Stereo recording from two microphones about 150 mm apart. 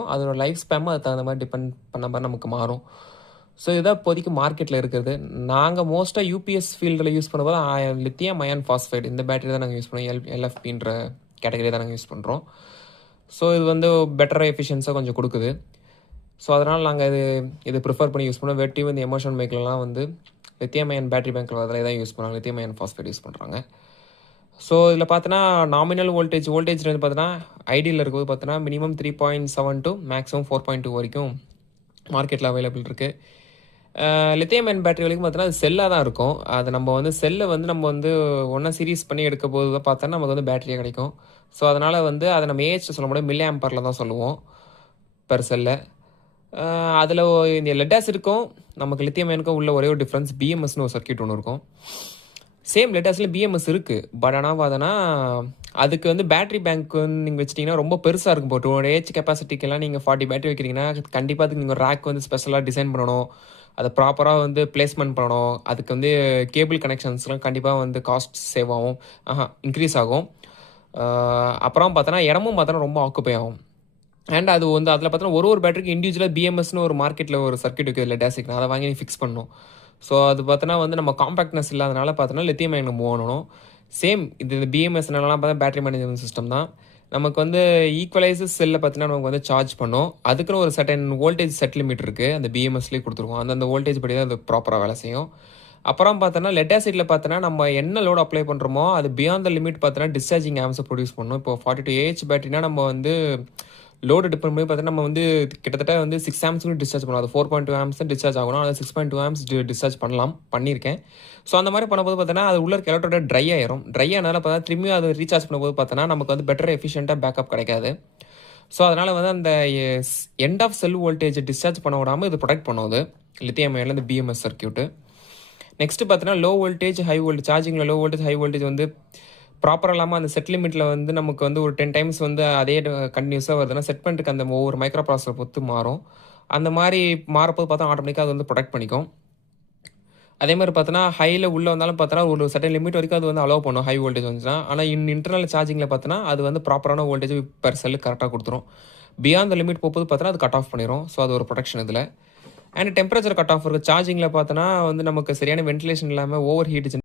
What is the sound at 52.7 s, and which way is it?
Speech, 50° left (ahead or behind).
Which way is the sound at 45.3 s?
45° left (ahead or behind).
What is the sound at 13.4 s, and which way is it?
Speech, 40° left (ahead or behind).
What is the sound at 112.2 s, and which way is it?
Speech, 50° left (ahead or behind).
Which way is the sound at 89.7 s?
50° left (ahead or behind).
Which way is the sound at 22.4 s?
40° left (ahead or behind).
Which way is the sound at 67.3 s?
45° left (ahead or behind).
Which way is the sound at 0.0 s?
30° left (ahead or behind).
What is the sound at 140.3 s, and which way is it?
A man's voice, 55° left (ahead or behind).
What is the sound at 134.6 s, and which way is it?
A man's voice, 45° left (ahead or behind).